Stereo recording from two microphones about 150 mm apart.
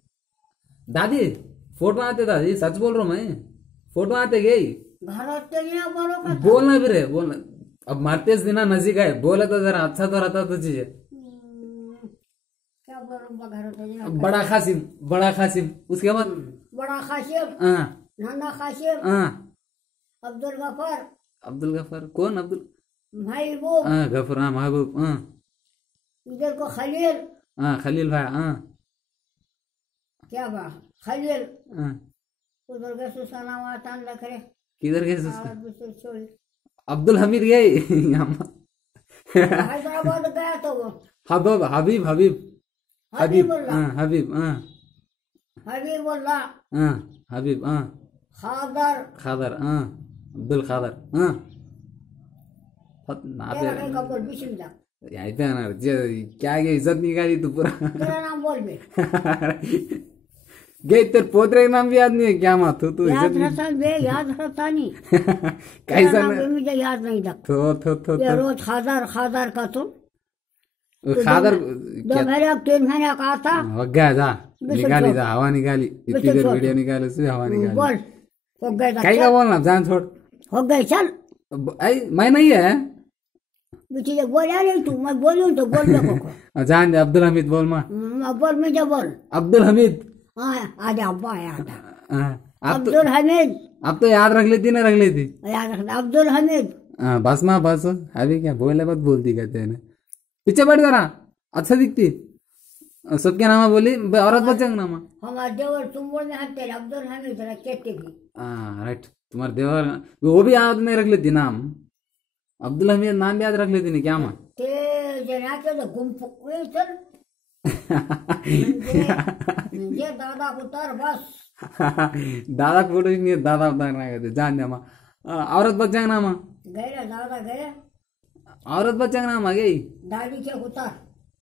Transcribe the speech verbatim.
दादी फोटो आते दादी सच बोल रहा हूँ मैं फोटो आते गई बोलना फिर बोलना अब मारते दिना नजीक है बोले तो जरा अच्छा तो रहता तो चीज बड़ा खासिम बड़ा खासिम उसके बाद बड़ा खासिम हाँ नन्ना खासिम हाँ अब्दुल गफर अब्दुल गफर कौन अब्दुल महबूब हाँ गफर हाँ महबूब हाँ इधर को खलील हाँ खलील भाई हाँ क्या बात खलील हाँ उधर के सुसाना वातान लग रहे किधर गए उसका अब्दुल हमीद गए हैदराबाद गया तो वो हबीब हबीब हबीब हबीब हाँ हबीब हाँ हबीबुल्लाह हाँ हबीब हाँ खादर खादर हाँ अब्दुल खादर हाँ क्या क्या इज्जत निकाली तू पूरा तेरा नाम बोल बे गए तेरे पोतरे का नाम भी याद नहीं है क्या माँ तू तू याद रहता बे याद रहता नहीं कैसा मुझे याद नहीं था तो तो तो रोज खादर खादर का तुम खादर दो महीने तीन महीने का आता हो गया जा निकाली जा हवा निकाली इतनी देर वीडियो निकाले उससे हवा निकाली बोल हो गया क्या क्या बोलना जान छोड़ हो गया चल आई मैं नहीं है मुझे बोला नहीं तू मैं बोलूं तो बोल देखो जान अब्दुल हमीद बोल माँ बोल मुझे बोल अब्दुल हमीद हाँ आजा अब्बा आजा अब्दुल हमीद अब तो याद रख लेती ना रख लेती याद रख अब्दुल हमीद हाँ बस माँ बस अभी क्या बोले बात बोलती कहते हैं पीछे बैठ जरा अच्छा दिखती सबके नाम बोली औरत बच्चे का नाम हमारे देवर तुम बोलने हटते अब्दुल हमीद कहते भी हाँ राइट तुम्हारे देवर वो भी याद नहीं रख लेती नाम अब्दुल हमीद नाम भी याद रख लेती नहीं क्या माँ ये दादा उतर बस दादा फोटो नहीं दादा उतारना कहते जान जा माँ औरत बच्चा का नाम गए दादा गए औरत बच्चा का नाम आ गई दादी के उतार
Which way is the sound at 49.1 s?
Centre (ahead or behind).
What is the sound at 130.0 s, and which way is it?
Speech, 25° right (ahead or behind).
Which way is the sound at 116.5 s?
15° right (ahead or behind).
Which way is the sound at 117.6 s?
10° left (ahead or behind).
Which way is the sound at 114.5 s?
15° right (ahead or behind).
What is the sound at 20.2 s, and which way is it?
Speech, 20° right (ahead or behind).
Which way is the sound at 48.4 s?
20° right (ahead or behind).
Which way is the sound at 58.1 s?
20° right (ahead or behind).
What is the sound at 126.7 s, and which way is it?
Speech, 30° right (ahead or behind).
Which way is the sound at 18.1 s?
20° right (ahead or behind).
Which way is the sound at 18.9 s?
5° left (ahead or behind).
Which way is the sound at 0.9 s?
Centre (ahead or behind).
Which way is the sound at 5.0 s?
20° right (ahead or behind).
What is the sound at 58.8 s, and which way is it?
A man's voice, centre (ahead or behind).